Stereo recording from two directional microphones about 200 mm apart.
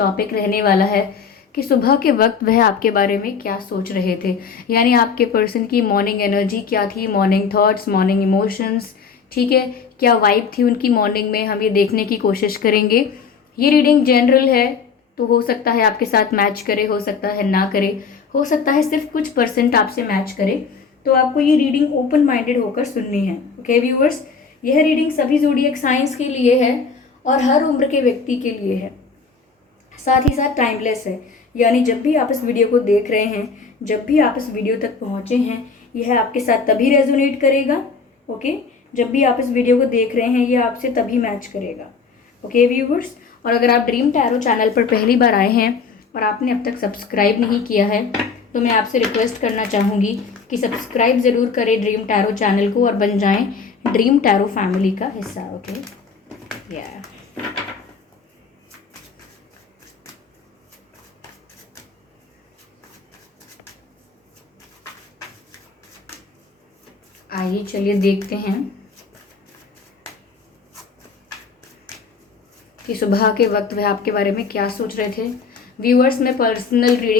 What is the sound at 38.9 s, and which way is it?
A woman's voice, 40° left (ahead or behind).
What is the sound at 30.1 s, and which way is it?
A woman's voice, 35° left (ahead or behind).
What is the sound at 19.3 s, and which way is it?
A woman's voice, 45° left (ahead or behind).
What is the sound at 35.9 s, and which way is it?
A woman's voice, 40° left (ahead or behind).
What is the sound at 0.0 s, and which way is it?
A woman's voice, 50° left (ahead or behind).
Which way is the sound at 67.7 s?
45° left (ahead or behind).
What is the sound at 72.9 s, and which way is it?
A woman's voice, 50° left (ahead or behind).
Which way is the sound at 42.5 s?
45° left (ahead or behind).